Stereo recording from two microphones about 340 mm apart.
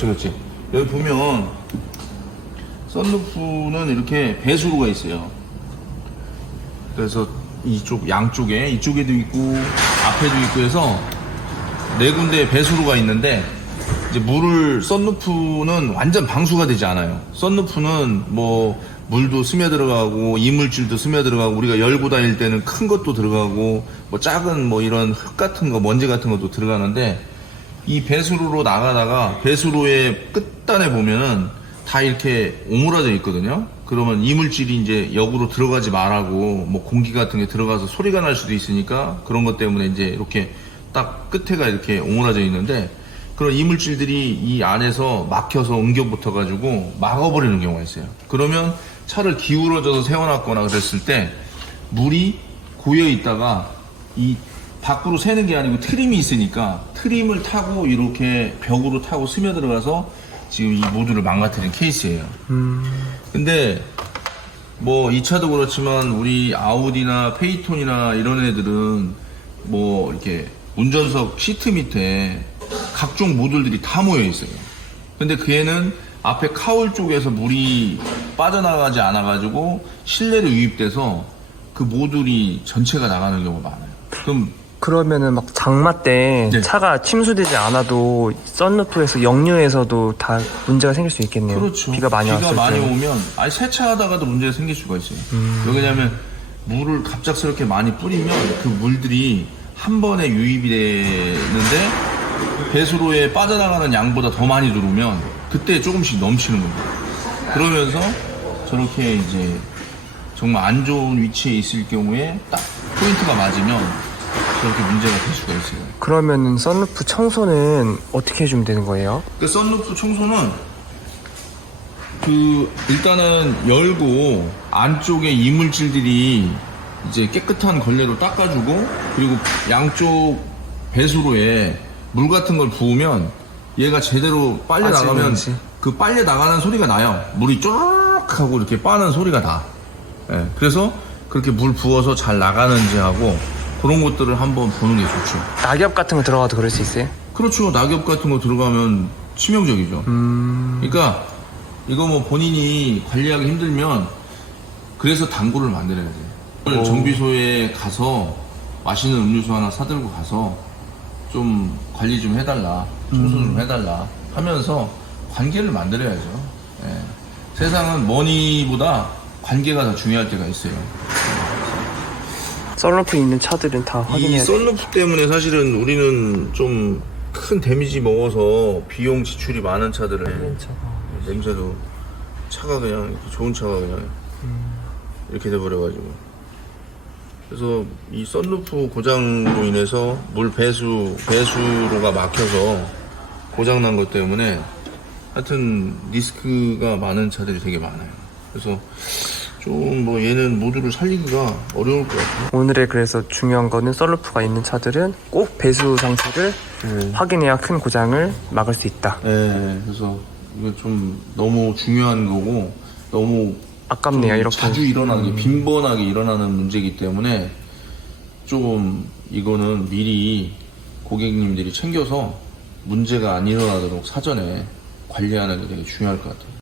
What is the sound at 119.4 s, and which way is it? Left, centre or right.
A man's voice, centre.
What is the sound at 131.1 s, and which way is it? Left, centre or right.
A man's voice, left.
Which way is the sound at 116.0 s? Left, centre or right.
Centre.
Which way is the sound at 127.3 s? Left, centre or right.
Centre.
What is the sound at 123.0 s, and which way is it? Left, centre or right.
A man's voice, centre.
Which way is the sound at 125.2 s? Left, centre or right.
Centre.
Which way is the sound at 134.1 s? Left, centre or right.
Centre.